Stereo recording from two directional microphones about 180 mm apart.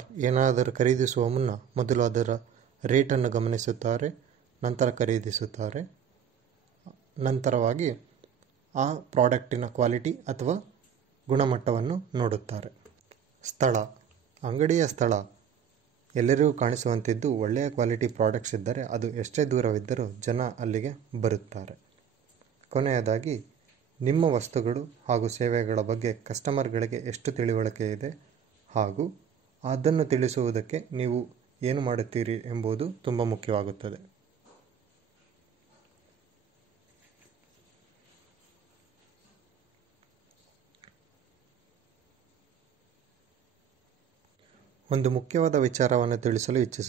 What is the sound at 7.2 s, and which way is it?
A man's voice, 35° right (ahead or behind).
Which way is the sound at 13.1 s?
40° right (ahead or behind).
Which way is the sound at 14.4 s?
40° right (ahead or behind).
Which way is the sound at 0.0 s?
45° right (ahead or behind).